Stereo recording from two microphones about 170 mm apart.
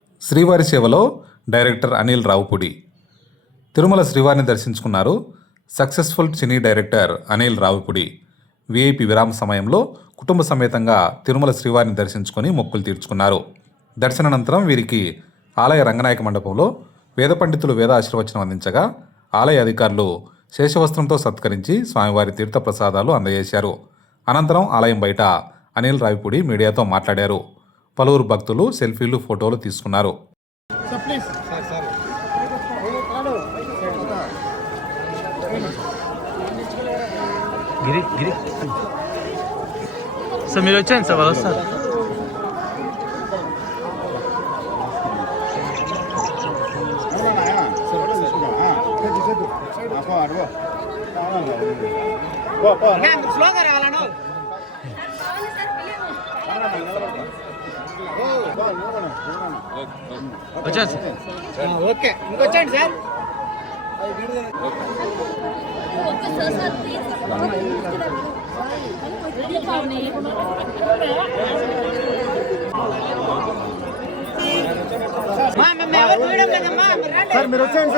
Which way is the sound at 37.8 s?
10° right (ahead or behind).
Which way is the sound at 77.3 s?
30° left (ahead or behind).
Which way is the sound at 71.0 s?
40° right (ahead or behind).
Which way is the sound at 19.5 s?
25° left (ahead or behind).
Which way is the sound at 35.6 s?
5° right (ahead or behind).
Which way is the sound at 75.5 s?
75° right (ahead or behind).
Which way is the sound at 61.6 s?
70° right (ahead or behind).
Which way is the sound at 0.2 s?
25° left (ahead or behind).